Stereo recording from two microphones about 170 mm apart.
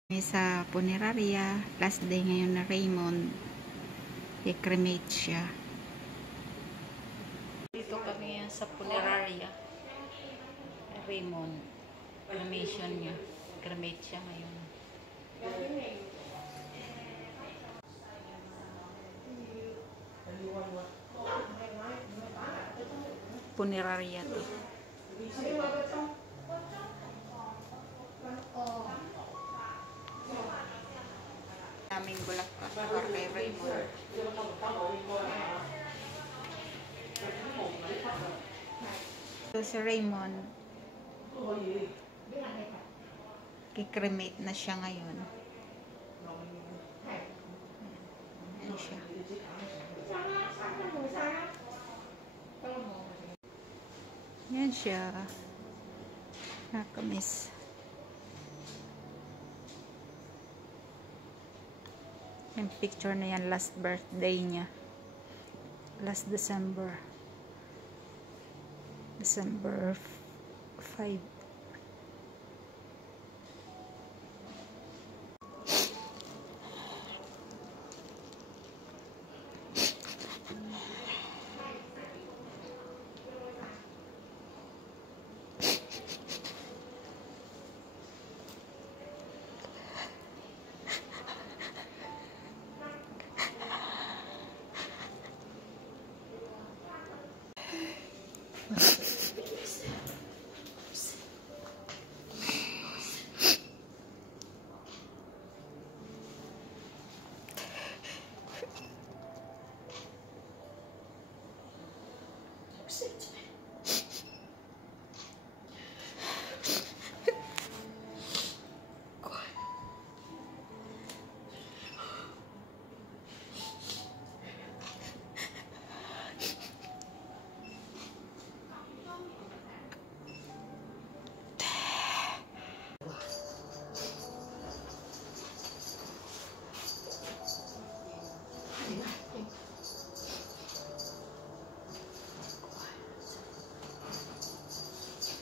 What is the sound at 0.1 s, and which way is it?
Speech, 5° right (ahead or behind).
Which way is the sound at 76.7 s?
25° right (ahead or behind).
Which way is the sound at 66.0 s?
15° right (ahead or behind).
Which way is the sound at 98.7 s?
10° right (ahead or behind).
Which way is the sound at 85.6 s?
15° right (ahead or behind).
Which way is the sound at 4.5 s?
5° right (ahead or behind).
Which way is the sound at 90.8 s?
20° right (ahead or behind).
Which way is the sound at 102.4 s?
5° right (ahead or behind).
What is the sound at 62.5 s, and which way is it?
A woman's voice, 15° right (ahead or behind).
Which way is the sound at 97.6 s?
10° right (ahead or behind).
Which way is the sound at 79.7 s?
15° right (ahead or behind).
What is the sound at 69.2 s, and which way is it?
A woman's voice, 15° right (ahead or behind).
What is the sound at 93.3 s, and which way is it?
Snort, 15° right (ahead or behind).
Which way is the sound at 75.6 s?
20° right (ahead or behind).